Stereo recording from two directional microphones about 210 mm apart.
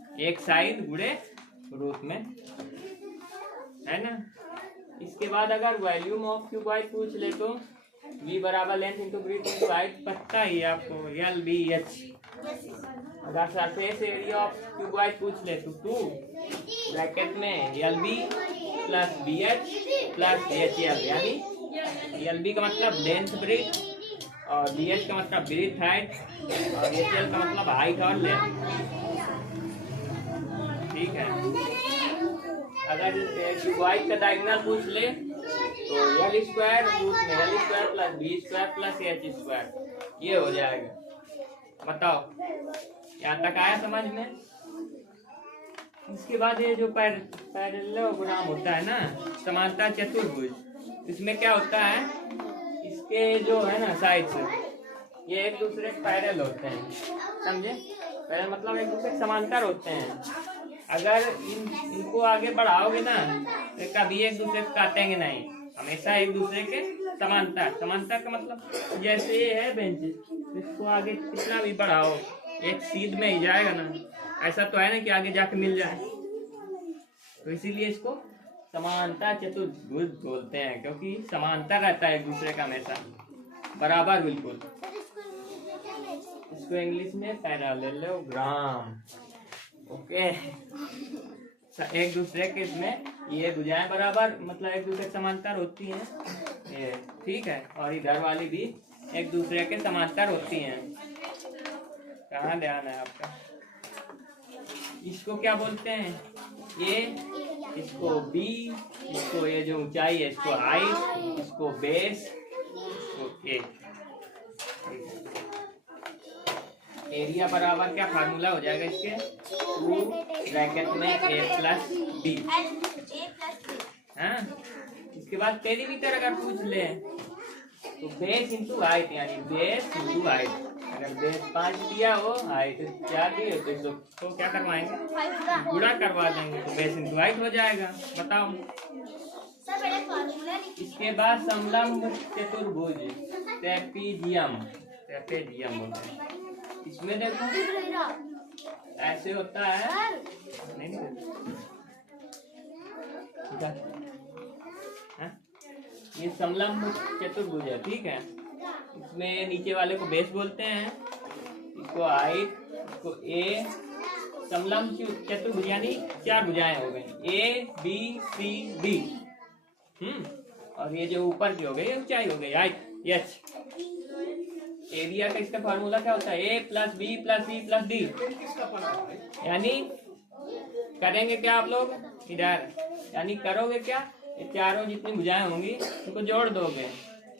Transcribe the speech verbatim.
एक साइड गुणे रूट में, है ना। इसके बाद अगर वॉल्यूम ऑफ क्यूबॉइड पूछ ले तो v बराबर length into breadth into height, पता ही आपको एल बी एच। अगर सरफेस एरिया ऑफ क्यूबॉइड पूछ ले तो टू ब्रैकेट में L B plus B H plus H L, यानी एल बी का मतलब लेंथ ब्रेथ और बी एच का मतलब ब्रेथ हाइट और एच एल का मतलब हाइट और लेंथ, ठीक है। अगर क्यूबॉइड का डायगोनल पूछ ले तो एल स्क्वायर रूट में L square plus B square plus H square, ये हो जाएगा। बताओ यहाँ तक आया समझ में। इसके बाद ये जो पैरेललोग्राम होता है ना, समांतर चतुर्भुज, इसमें क्या होता है, इसके जो है ना साइड्स ये एक दूसरे के पैरेलल होते हैं, समझे। पैरेलल मतलब एक दूसरे के समांतर होते हैं। अगर इन इनको आगे बढ़ाओगे ना तो कभी एक दूसरे को काटेंगे नहीं, हमेशा एक दूसरे के समांतर। समांतर का मतलब जैसे ये है बेंच, इसको आगे कितना भी बढ़ाओ एक सीध में ही जाएगा ना, ऐसा तो है ना कि आगे जाके मिल जाए। तो इसीलिए इसको समांतर चतुर्भुज बोलते हैं, क्योंकि समांतर रहता है एक दूसरे का हमेशा, बराबर बिल्कुल। इसको इंग्लिश में पैरेललोग्राम, ओके। एक दूसरे के में ये भुजाएं बराबर मतलब एक दूसरे के समांतर होती हैं, ये ठीक है, और इधर वाली भी एक दूसरे के समांतर होती हैं। कहाँ ध्यान है आपका। इसको क्या बोलते हैं, ये इसको बी, इसको ये जो ऊंचाई है इसको हाइट, इसको बेस, इसको ए। एरिया बराबर क्या फार्मूला हो जाएगा इसके, टू ब्रैकेट में ए प्लस बी, हाँ। इसके बाद पेरीमीटर अगर पूछ ले तो बेस इंटू हाइट, यानी बेस इंटू हाइट। अगर बेस पाँच दिया हो हाइट चार दी हो तो इसको तो क्या करवाएंगे, गुणा करवा देंगे, तो बेस इंटू हाइट हो जाएगा। बताओ। इसके बाद समलंब चतुर्भुज ट्रेपीजियम, ट्रेपीजियम बोलते हैं। इसमें देखो ऐसे होता है, नहीं नहीं ये समलंब चतुर्भुज है, ठीक है। इसमें नीचे वाले को बेस बोलते हैं, इसको हाइट, इसको ए। समलंब चतुर्भुज यानी चार भुजाएं हो गई, ए बी सी डी, हम्म और ये जो ऊपर की हो गई ऊंचाई हो गई हाइट, एच। एरिया का इसका फार्मूला क्या होता है, ए plus B plus C plus D, यानी करेंगे क्या आप लोग इधर, यानी करोगे क्या, ये चारों जितनी भुजाएं होंगी उनको जोड़ दोगे,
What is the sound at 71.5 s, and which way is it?
Speech, 55° left (ahead or behind).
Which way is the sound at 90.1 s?
10° right (ahead or behind).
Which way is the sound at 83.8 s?
40° left (ahead or behind).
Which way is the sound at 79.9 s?
45° left (ahead or behind).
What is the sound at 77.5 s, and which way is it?
Speech, 50° left (ahead or behind).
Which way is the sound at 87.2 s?
30° left (ahead or behind).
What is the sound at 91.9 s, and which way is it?
Speech, 45° left (ahead or behind).